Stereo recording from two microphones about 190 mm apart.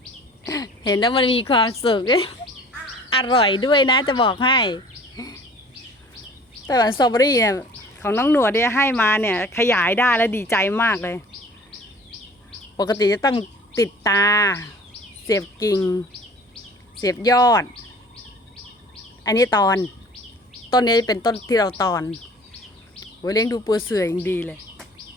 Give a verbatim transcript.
เห็นแล้วมันมีความสุขอร่อยด้วยนะจะบอกให้แต่ว่าสตรอเบอรี่เนี่ยของน้องหนวดเนี่ยให้มาเนี่ยขยายได้แล้วดีใจมากเลยปกติจะต้องติดตาเสียบกิ่งเสียบยอดอันนี้ตอนต้นนี้เป็นต้นที่เราตอนโหเลี้ยงดูปูเสื่ออย่างดีเลย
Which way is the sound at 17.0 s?
20° left (ahead or behind).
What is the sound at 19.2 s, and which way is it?
Speech, 15° left (ahead or behind).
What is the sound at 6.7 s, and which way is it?
Speech, 20° left (ahead or behind).